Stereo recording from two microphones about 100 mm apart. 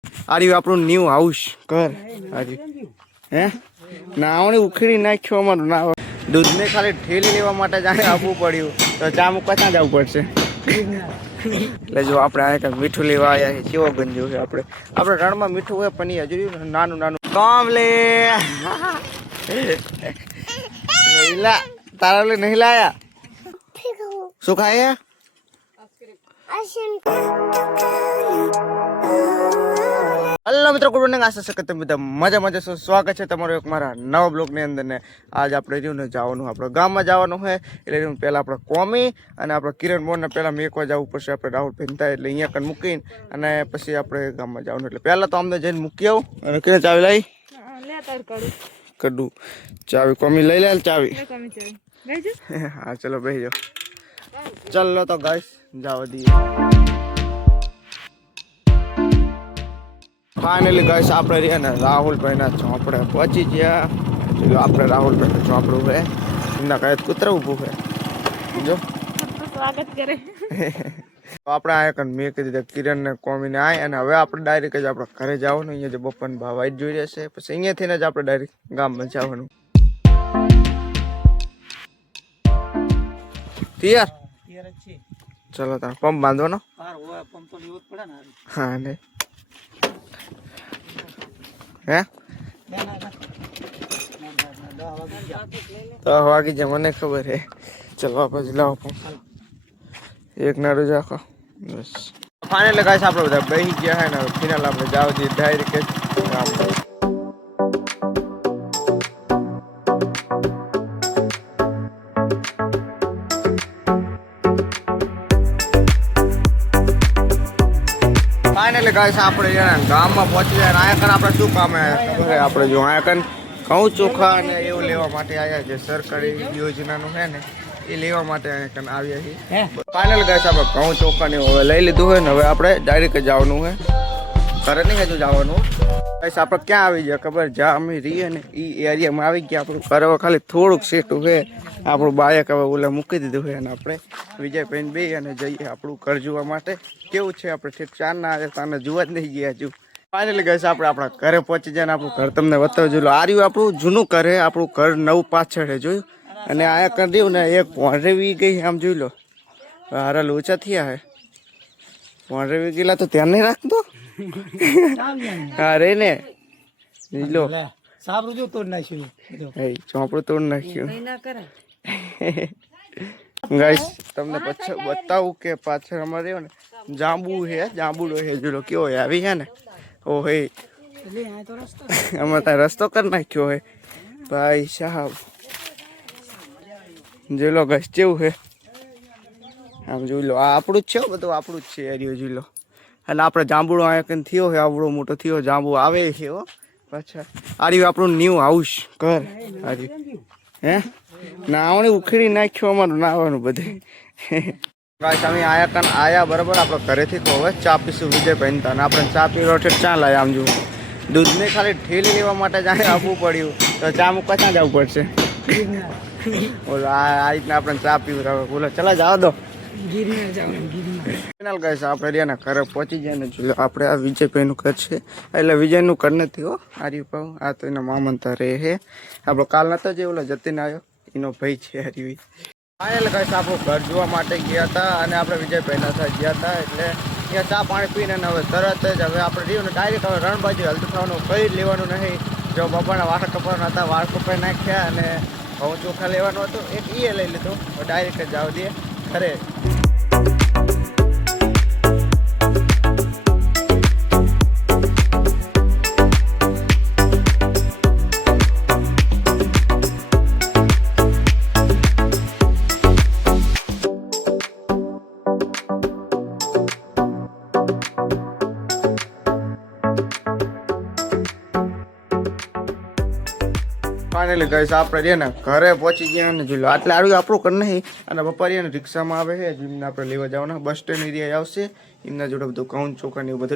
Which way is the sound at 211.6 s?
10° right (ahead or behind).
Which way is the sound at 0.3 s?
20° left (ahead or behind).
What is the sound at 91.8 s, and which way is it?
Speech, 15° right (ahead or behind).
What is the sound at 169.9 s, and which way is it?
Speech, 35° left (ahead or behind).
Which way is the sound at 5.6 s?
25° left (ahead or behind).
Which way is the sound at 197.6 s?
20° left (ahead or behind).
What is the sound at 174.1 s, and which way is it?
Speech, 25° right (ahead or behind).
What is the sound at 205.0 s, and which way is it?
Speech, 5° right (ahead or behind).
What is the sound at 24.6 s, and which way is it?
Speech, 80° left.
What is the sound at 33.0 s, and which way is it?
Speech, 10° left (ahead or behind).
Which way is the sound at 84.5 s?
10° right (ahead or behind).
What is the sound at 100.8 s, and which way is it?
A man's voice, 15° left (ahead or behind).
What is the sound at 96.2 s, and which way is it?
Speech, 35° left (ahead or behind).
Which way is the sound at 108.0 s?
Centre (ahead or behind).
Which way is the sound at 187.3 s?
30° left (ahead or behind).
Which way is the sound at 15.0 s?
35° right (ahead or behind).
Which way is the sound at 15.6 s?
20° right (ahead or behind).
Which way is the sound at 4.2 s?
70° left (ahead or behind).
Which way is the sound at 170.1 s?
20° left (ahead or behind).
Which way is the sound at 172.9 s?
25° left (ahead or behind).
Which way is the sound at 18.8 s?
25° left (ahead or behind).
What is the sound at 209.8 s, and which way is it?
Speech, 15° left (ahead or behind).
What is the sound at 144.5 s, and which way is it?
Speech, 10° right (ahead or behind).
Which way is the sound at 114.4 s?
25° right (ahead or behind).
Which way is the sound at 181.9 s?
40° left (ahead or behind).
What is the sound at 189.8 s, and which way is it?
Speech, 55° left (ahead or behind).